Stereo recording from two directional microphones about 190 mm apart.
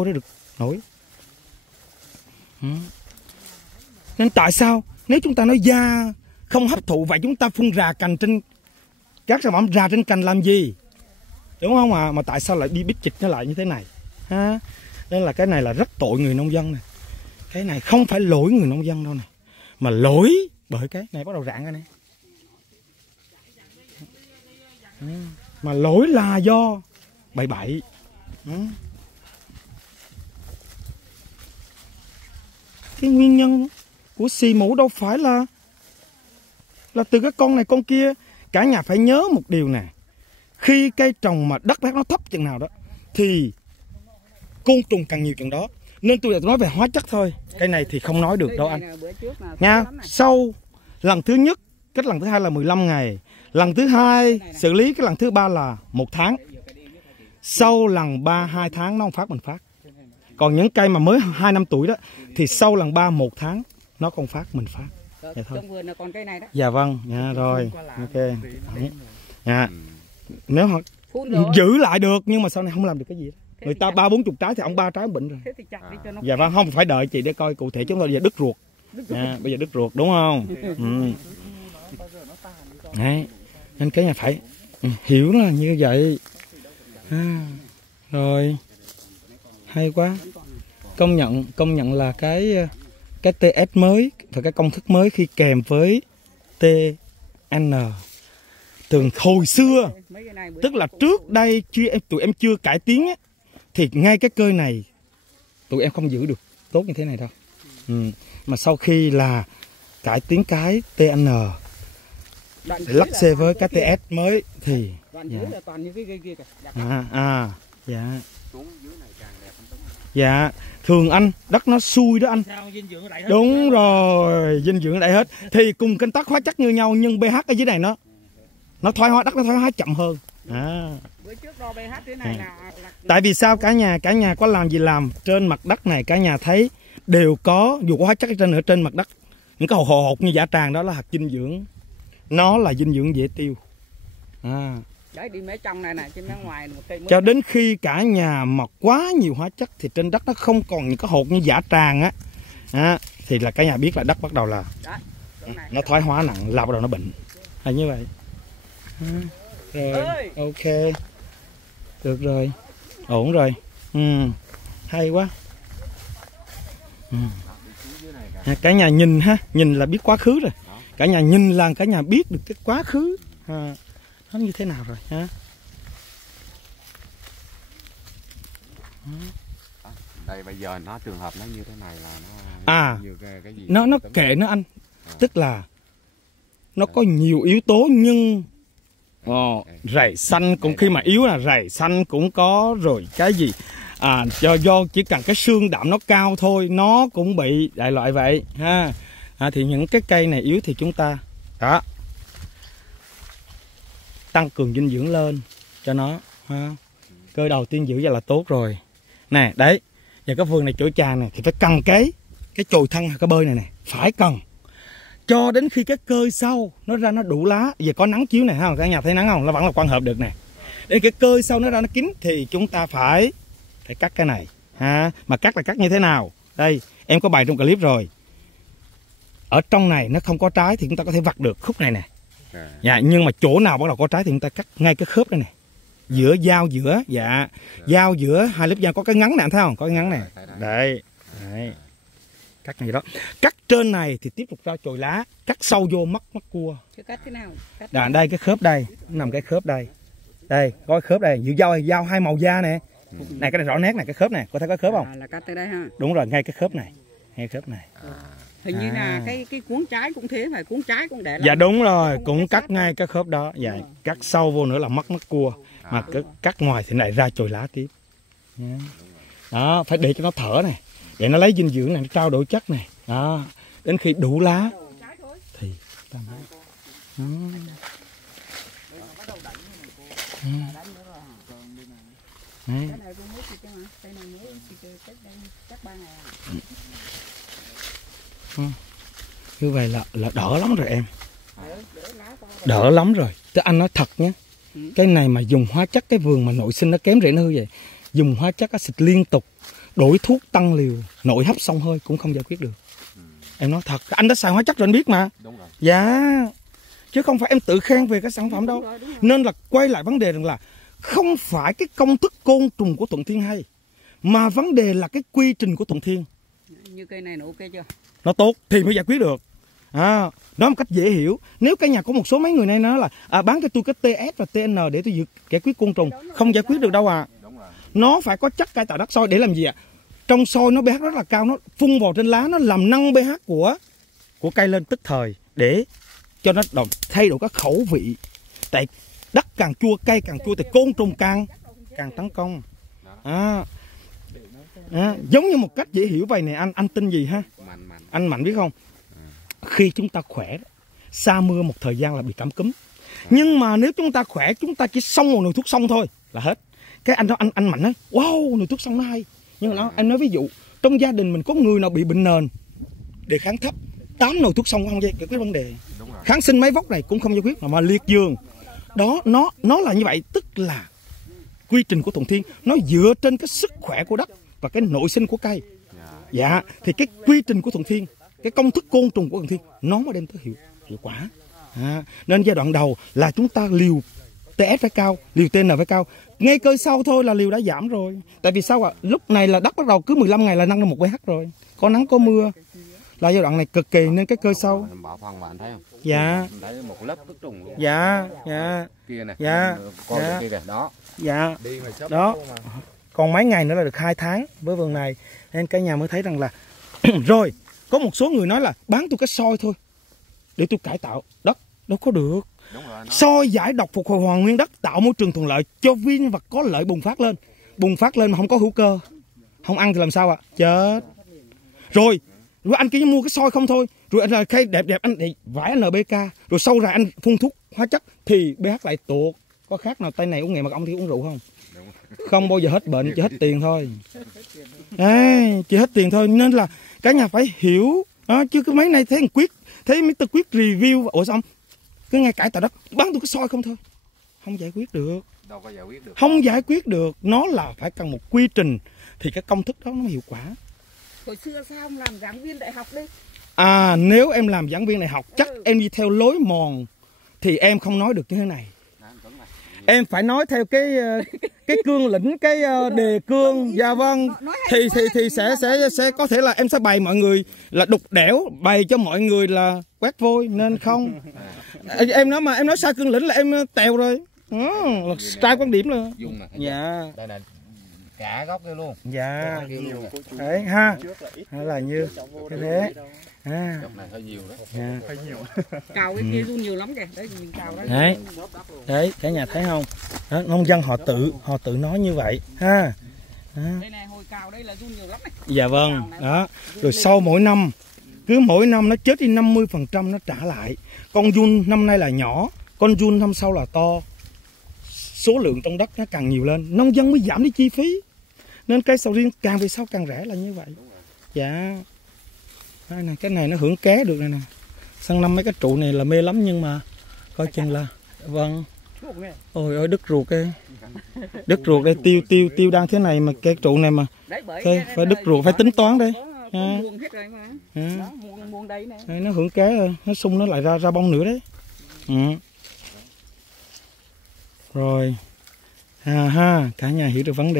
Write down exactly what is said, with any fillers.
được nổi. Ừ. Nên tại sao nếu chúng ta nói da không hấp thụ, vậy chúng ta phun rà cành trên các sản phẩm rà trên cành làm gì, đúng không ạ? À? Mà tại sao lại đi bít chịch nó lại như thế này ha? Nên là cái này là rất tội người nông dân này. Cái này không phải lỗi người nông dân đâu này, mà lỗi bởi cái này bắt đầu rạn ra này. Ừ. Mà lỗi là do bậy bậy. Ừ. Cái nguyên nhân của xì mủ đâu phải là là từ cái con này con kia. Cả nhà phải nhớ một điều nè, khi cây trồng mà đất đá nó thấp chừng nào đó thì côn trùng càng nhiều chừng đó. Nên tôi nói về hóa chất thôi, cái này thì không nói được đâu anh nha. Sau lần thứ nhất, cái lần thứ hai là mười lăm ngày, lần thứ hai xử lý, cái lần thứ ba là một tháng. Sau lần ba hai tháng nó không phát mình phát. Còn những cây mà mới hai năm tuổi đó thì sau lần ba một tháng nó không phát mình phát. Dạ thôi. Còn cây này đó. Dạ vâng, dạ rồi. Ok. Dạ. Nếu họ giữ lại được nhưng mà sau này không làm được cái gì đó. Người ta ba bốn chục trái thì ông ba trái bệnh rồi. Thế thì chặt đi cho nó. Dạ vâng, không phải đợi chị để coi cụ thể chúng tôi bây giờ đứt ruột. À, bây giờ đứt ruột đúng không? Ừ. Đấy. Nên cái này phải hiểu là như vậy. À, rồi. Hay quá. Công nhận, công nhận là cái cái tê ét mới và cái công thức mới khi kèm với tê en thường hồi xưa, tức là trước đây chưa tụi em chưa cải tiến á, thì ngay cái cây này tụi em không giữ được tốt như thế này đâu. Ừ. Mà sau khi là cải tiến cái tê en để lắc xê với cái tê ét mới thì dạ. À, à, dạ. Dạ, thường anh đất nó xui đó anh. Đúng rồi, dinh dưỡng đẩy hết. Thì cùng canh tác hóa chất như nhau nhưng pH ở dưới này nó nó thoái hóa, đất nó thoái hóa chậm hơn. À. Bữa trước đo pH thế này là, là tại vì sao cả nhà cả nhà có làm gì làm trên mặt đất này cả nhà thấy đều có, dù có hóa chất ở trên ở trên mặt đất, những cái hồ hồ hột như dã tràng đó là hạt dinh dưỡng, nó là dinh dưỡng dễ tiêu. À. Đấy, đi mấy trong này nè, trên ngoài một cây cho đến khi cả nhà mà quá nhiều hóa chất thì trên đất nó không còn những cái hột như dã tràng á, à, thì là cả nhà biết là đất bắt đầu là đó, nó thoái hóa nặng, là bắt đầu nó bệnh, là như vậy. À, rồi, ok, được rồi, ổn rồi, ừ, hay quá. Ừ. À, cả nhà nhìn ha, nhìn là biết quá khứ rồi, cả nhà nhìn là cả nhà biết được cái quá khứ. À. Nó như thế nào rồi ha? Đây bây giờ nó trường hợp nó như thế này là nó à như cái, cái gì nó nó kệ nó anh, à. Tức là nó có nhiều yếu tố nhưng oh, rầy xanh cũng khi mà yếu là rầy xanh cũng có rồi cái gì à do do chỉ cần cái xương đạm nó cao thôi nó cũng bị đại loại vậy ha. À, thì những cái cây này yếu thì chúng ta đó tăng cường dinh dưỡng lên cho nó ha. Cơ đầu tiên giữ ra là tốt rồi nè. Đấy, giờ cái vườn này chỗ trà này thì phải cần cái cái chồi thân hay cái bơi này nè, phải cần cho đến khi cái cơi sau nó ra nó đủ lá. Giờ có nắng chiếu này ha, cả nhà thấy nắng không, nó vẫn là quang hợp được nè. Để cái cơi sau nó ra nó kín thì chúng ta phải phải cắt cái này ha. Mà cắt là cắt như thế nào? Đây em có bày trong clip rồi. Ở trong này nó không có trái thì chúng ta có thể vặt được khúc này nè. Dạ, nhưng mà chỗ nào bắt đầu có trái thì chúng ta cắt ngay cái khớp đây này, giữa dao giữa dạ dao giữa hai lớp dao có cái ngắn nè, thấy không, có cái ngắn này đây, đấy. Cắt này đó, cắt trên này thì tiếp tục ra chồi lá, cắt sâu vô mất mất cua. Cắt thế nào? Cắt à, đây cái khớp đây, nằm cái khớp đây, đây có cái khớp đây, giữa dao dao hai màu da nè, này cái này rõ nét này, cái khớp này có thấy có khớp không? À, là cắt tới đây ha. Đúng rồi, ngay cái khớp này, ngay khớp này. À. Hình như là à. cái cái cuốn trái cũng thế, phải cuốn trái cũng để lại. Dạ đúng rồi, cũng cắt ngay cái khớp đó. Dạ, ừ. Cắt sâu vô nữa là mất mất cua. À, mà cái cắt ngoài thì lại ra chồi lá tiếp. Đó, phải để cho nó thở này, để nó lấy dinh dưỡng này, nó trao đổi chất này. Đó, đến khi đủ lá thì ta mới. Đó. Đó. Cái này con muối thịt mà, cây này muối thịt cách đây chắc ba ngày à. Ừ. Như vậy là là đỡ lắm rồi em. Đỡ lắm rồi. Tức anh nói thật nhé. Ừ. Cái này mà dùng hóa chất, cái vườn mà nội sinh nó kém rễ nó hư vậy. Dùng hóa chất nó xịt liên tục, đổi thuốc tăng liều, nội hấp xông hơi cũng không giải quyết được. Ừ. Em nói thật, anh đã xài hóa chất rồi anh biết mà. Đúng rồi. Dạ. Chứ không phải em tự khen về cái sản phẩm đâu. Đúng rồi, đúng rồi. Nên là quay lại vấn đề rằng là không phải cái công thức côn trùng của Thuận Thiên hay, mà vấn đề là cái quy trình của Thuận Thiên. Như cây này nó ok chưa? Nó tốt thì mới giải quyết được. À, đó một cách dễ hiểu. Nếu cả nhà có một số mấy người này nói là à, bán cho tôi cái tê ét và tê en để tôi giải quyết côn trùng, không giải quyết được đâu à. Nó phải có chất cải tạo đất soi để làm gì ạ? À? Trong soi nó pH rất là cao, nó phun vào trên lá, nó làm nâng pH của của cây lên tức thời để cho nó đồng thay đổi các khẩu vị. Tại đất càng chua, cây càng chua thì côn trùng càng càng tấn công. À, à, giống như một cách dễ hiểu vậy này anh, anh tin gì ha? Anh Mạnh biết không? Khi chúng ta khỏe, sa mưa một thời gian là bị cảm cúm. Nhưng mà nếu chúng ta khỏe, chúng ta chỉ xông một nồi thuốc xông thôi là hết. Cái anh đó anh anh Mạnh nói, wow, nồi thuốc xông nó hay. Nhưng mà nó, em nói ví dụ, trong gia đình mình có người nào bị bệnh nền, đề kháng thấp, tám nồi thuốc xông không giải quyết vấn đề. Kháng sinh máy vóc này cũng không giải quyết, mà, mà liệt giường. Đó, nó nó là như vậy, tức là quy trình của Thuận Thiên nó dựa trên cái sức khỏe của đất và cái nội sinh của cây. Dạ, thì cái quy trình của Thuận Thiên, cái công thức côn trùng của Thuận Thiên nó mới đem tới hiệu hiệu quả. À, nên giai đoạn đầu là chúng ta liều tê ét phải cao, liều tê en phải cao. Ngay cơi sau thôi là liều đã giảm rồi. Tại vì sao ạ? À? Lúc này là đất bắt đầu cứ mười lăm ngày là nâng lên một pH rồi. Có nắng có mưa là giai đoạn này cực kỳ, nên cái cơi sau. Bỏ phần bạn thấy không? Dạ. Thấy một lớp thuốc trùng luôn. Dạ, dạ. Kia này. Dạ. Coi dạ. Kia kìa, đó. Dạ. Đi mà sớm đó. Mà. Còn mấy ngày nữa là được hai tháng với vườn này. Nên cả nhà mới thấy rằng là rồi, có một số người nói là bán tôi cái soi thôi để tôi cải tạo đất, đâu có được. Đúng rồi, soi giải độc phục hồi hoàn nguyên đất, tạo môi trường thuận lợi cho vi nhân vật có lợi bùng phát lên. Bùng phát lên mà không có hữu cơ, không ăn thì làm sao ạ? À? Chết. Rồi, rồi anh chỉ mua cái soi không thôi, rồi anh là cây đẹp đẹp anh thì vải en pê ca, rồi sau ra anh phun thuốc hóa chất thì pH lại tuột. Có khác nào tay này uống nghề mật ong thì uống rượu không? Không bao giờ hết bệnh, chỉ hết tiền thôi. Đấy, chỉ hết tiền thôi. Nên là cả nhà phải hiểu đó, chứ cái mấy này thấy thằng Quyết, thấy mít tơ Quyết review, ủa xong cứ nghe cải tạo đất, bán tôi cái soi không thôi, không giải quyết được. Đâu có giải quyết được. Không giải quyết được, nó là phải cần một quy trình thì cái công thức đó nó mới hiệu quả. Hồi xưa sao không làm giảng viên đại học đi? À, nếu em làm giảng viên đại học chắc ừ. em đi theo lối mòn thì em không nói được như thế này. Em phải nói theo cái cái cương lĩnh, cái đề cương, dạ vâng, thì thì thì sẽ sẽ sẽ có thể là em sẽ bày mọi người là đục đẽo, bày cho mọi người là quét vôi, nên không. Em nói mà em nói sai cương lĩnh là em tèo rồi, ừ, là sai quan điểm rồi. Dạ. Đây là cả gốc kia luôn. Dạ. Đấy ha, hay là như thế thế. À. Này hơi nhiều đấy. Yeah. Hơi nhiều. Cào cái kia luôn nhiều lắm kìa. Đấy mình cào đấy. Đấy. Đấy, cả nhà thấy không? Đó, nông dân họ tự họ tự nói như vậy ha. À. Đây này, hồi cào đây là run nhiều lắm này. Dạ vâng. Đó. Rồi sau mỗi năm, cứ mỗi năm nó chết đi năm mươi phần trăm nó trả lại. Con giun năm nay là nhỏ, con giun năm sau là to. Số lượng trong đất nó càng nhiều lên, nông dân mới giảm đi chi phí. Nên cây sầu riêng càng về sau càng rẻ là như vậy. Dạ. Đây này, cái này nó hưởng ké được này nè. Sang năm mấy cái trụ này là mê lắm nhưng mà coi chừng là vâng. Ôi ôi đứt ruột đây. Đứt ruột đây, tiêu tiêu tiêu đang thế này mà cái trụ này mà. Cái phải đứt ruột phải tính toán đây. À. À. Đây, nó hưởng ké rồi, nó sung nó lại ra ra bông nữa đấy. Ừ. Rồi. À ha, cả nhà hiểu được vấn đề.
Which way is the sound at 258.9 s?
65° left (ahead or behind).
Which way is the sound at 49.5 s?
30° left (ahead or behind).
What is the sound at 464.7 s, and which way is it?
Speech, 25° left (ahead or behind).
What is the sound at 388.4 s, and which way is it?
A man's voice, 50° left (ahead or behind).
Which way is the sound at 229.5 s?
50° left (ahead or behind).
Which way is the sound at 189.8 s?
35° left (ahead or behind).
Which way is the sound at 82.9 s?
40° left (ahead or behind).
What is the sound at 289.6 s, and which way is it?
Speech, 40° left (ahead or behind).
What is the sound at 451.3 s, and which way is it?
Speech, 55° left (ahead or behind).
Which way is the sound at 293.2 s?
45° left (ahead or behind).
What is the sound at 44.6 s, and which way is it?
A man's voice, 50° left (ahead or behind).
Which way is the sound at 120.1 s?
40° left (ahead or behind).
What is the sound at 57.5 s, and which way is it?
Speech, 45° left (ahead or behind).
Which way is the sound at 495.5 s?
35° left (ahead or behind).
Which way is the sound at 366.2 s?
55° left (ahead or behind).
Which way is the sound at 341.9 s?
30° left (ahead or behind).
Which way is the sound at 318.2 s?
30° left (ahead or behind).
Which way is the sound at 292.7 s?
25° left (ahead or behind).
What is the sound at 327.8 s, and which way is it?
Speech, 45° left (ahead or behind).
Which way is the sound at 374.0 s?
45° left (ahead or behind).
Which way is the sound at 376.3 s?
40° left (ahead or behind).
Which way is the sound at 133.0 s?
40° left (ahead or behind).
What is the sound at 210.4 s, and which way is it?
Speech, 30° left (ahead or behind).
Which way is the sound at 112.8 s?
45° left (ahead or behind).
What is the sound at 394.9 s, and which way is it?
Speech, 25° right (ahead or behind).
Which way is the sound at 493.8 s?
45° left (ahead or behind).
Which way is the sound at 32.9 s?
40° left (ahead or behind).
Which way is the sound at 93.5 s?
45° left (ahead or behind).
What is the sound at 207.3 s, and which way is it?
Speech, 45° left (ahead or behind).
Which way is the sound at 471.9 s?
25° left (ahead or behind).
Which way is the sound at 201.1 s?
25° left (ahead or behind).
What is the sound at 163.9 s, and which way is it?
Speech, 45° left (ahead or behind).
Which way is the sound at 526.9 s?
60° right (ahead or behind).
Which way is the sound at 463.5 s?
20° left (ahead or behind).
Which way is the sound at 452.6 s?
20° left (ahead or behind).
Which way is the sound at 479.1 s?
10° left (ahead or behind).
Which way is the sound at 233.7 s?
40° left (ahead or behind).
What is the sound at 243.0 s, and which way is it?
Speech, 30° left (ahead or behind).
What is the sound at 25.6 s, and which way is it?
Speech, 30° left (ahead or behind).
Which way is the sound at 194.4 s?
40° left (ahead or behind).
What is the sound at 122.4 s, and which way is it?
Speech, 75° left (ahead or behind).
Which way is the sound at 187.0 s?
55° left (ahead or behind).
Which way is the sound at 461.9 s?
5° left (ahead or behind).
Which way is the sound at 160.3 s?
50° left (ahead or behind).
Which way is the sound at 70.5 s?
45° left (ahead or behind).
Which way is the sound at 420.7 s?
45° left (ahead or behind).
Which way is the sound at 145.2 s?
15° right (ahead or behind).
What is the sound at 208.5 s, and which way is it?
Speech, 25° left (ahead or behind).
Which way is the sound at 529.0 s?
45° left (ahead or behind).